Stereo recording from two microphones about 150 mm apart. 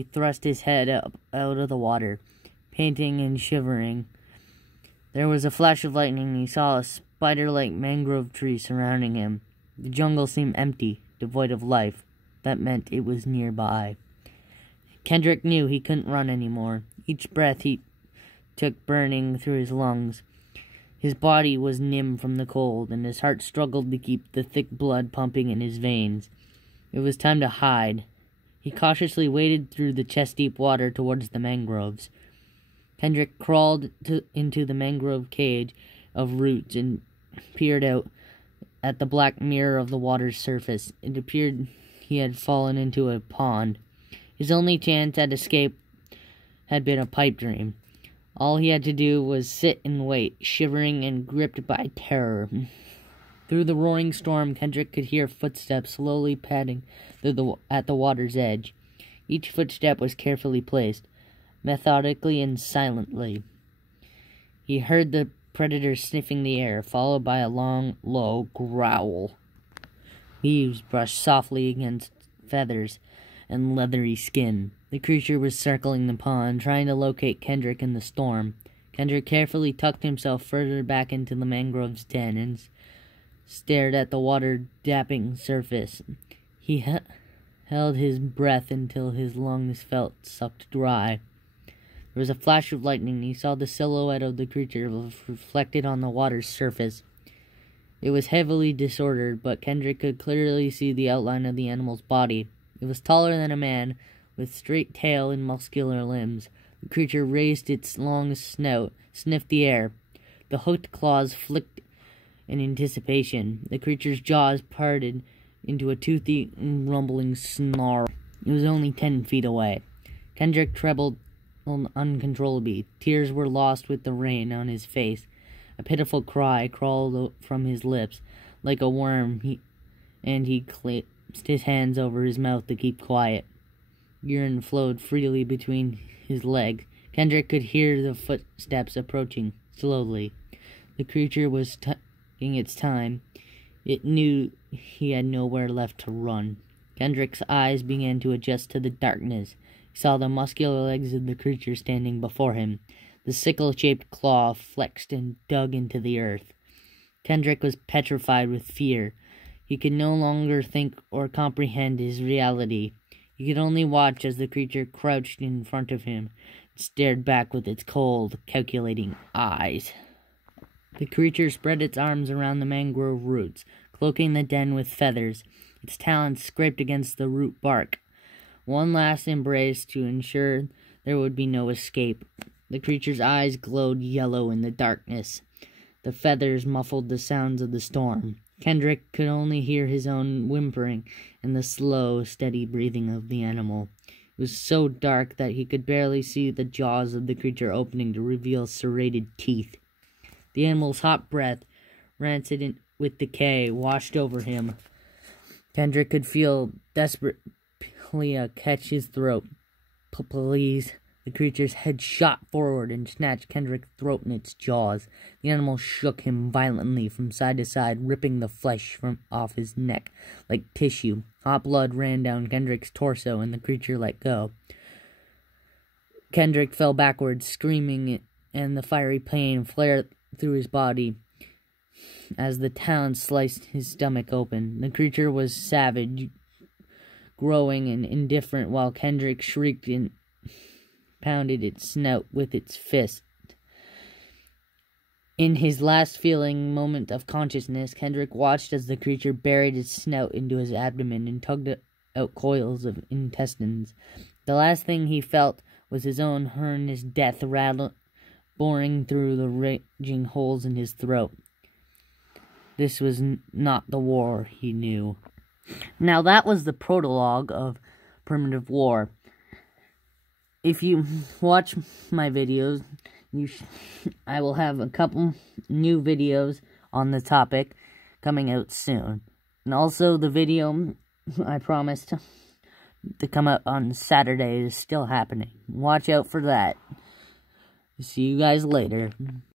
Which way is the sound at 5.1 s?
25° right (ahead or behind).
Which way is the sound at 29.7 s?
25° right (ahead or behind).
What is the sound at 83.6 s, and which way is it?
Speech, 35° right (ahead or behind).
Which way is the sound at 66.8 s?
30° right (ahead or behind).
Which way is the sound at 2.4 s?
15° right (ahead or behind).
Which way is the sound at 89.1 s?
40° right (ahead or behind).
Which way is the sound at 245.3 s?
35° right (ahead or behind).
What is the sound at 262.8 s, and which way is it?
Speech, 30° right (ahead or behind).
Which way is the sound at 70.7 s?
25° right (ahead or behind).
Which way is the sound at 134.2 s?
40° right (ahead or behind).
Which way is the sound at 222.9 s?
35° right (ahead or behind).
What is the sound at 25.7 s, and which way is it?
Speech, 30° right (ahead or behind).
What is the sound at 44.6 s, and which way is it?
Speech, 30° right (ahead or behind).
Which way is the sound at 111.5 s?
40° right (ahead or behind).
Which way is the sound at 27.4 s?
25° right (ahead or behind).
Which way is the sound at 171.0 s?
50° right (ahead or behind).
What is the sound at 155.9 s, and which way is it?
Speech, 45° right (ahead or behind).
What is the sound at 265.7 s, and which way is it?
Speech, 10° right (ahead or behind).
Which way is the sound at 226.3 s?
30° right (ahead or behind).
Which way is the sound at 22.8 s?
25° right (ahead or behind).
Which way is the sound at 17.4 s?
20° right (ahead or behind).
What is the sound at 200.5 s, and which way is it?
Speech, 50° right (ahead or behind).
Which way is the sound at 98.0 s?
40° right (ahead or behind).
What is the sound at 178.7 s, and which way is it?
Speech, 45° right (ahead or behind).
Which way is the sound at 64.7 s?
30° right (ahead or behind).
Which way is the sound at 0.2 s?
45° right (ahead or behind).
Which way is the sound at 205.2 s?
25° right (ahead or behind).